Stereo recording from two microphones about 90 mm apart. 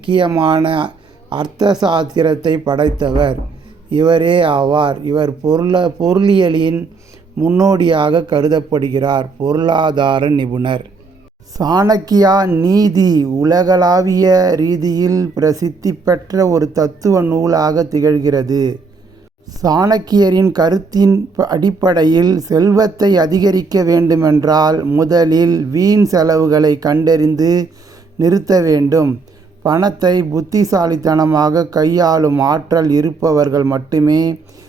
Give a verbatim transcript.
முக்கியமான அர்த்த சாத்திரத்தை படைத்தவர் இவரே ஆவார். இவர் பொருள பொருளியலின் முன்னோடியாக கருதப்படுகிறார். பொருளாதார நிபுணர். சாணக்கியா நீதி உலகளாவிய ரீதியில் பிரசித்தி பெற்ற ஒரு தத்துவ நூலாக திகழ்கிறது. சாணக்கியரின் கருத்தின் அடிப்படையில் செல்வத்தை அதிகரிக்க வேண்டுமென்றால் முதலில் வீண் செலவுகளை கண்டறிந்து நிறுத்த வேண்டும். பணத்தை புத்திசாலித்தனமாக கையாளும் ஆற்றல் இருப்பவர்கள் மட்டுமே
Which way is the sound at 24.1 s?
40° right (ahead or behind).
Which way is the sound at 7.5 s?
45° right (ahead or behind).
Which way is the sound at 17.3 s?
45° right (ahead or behind).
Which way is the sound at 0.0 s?
60° right (ahead or behind).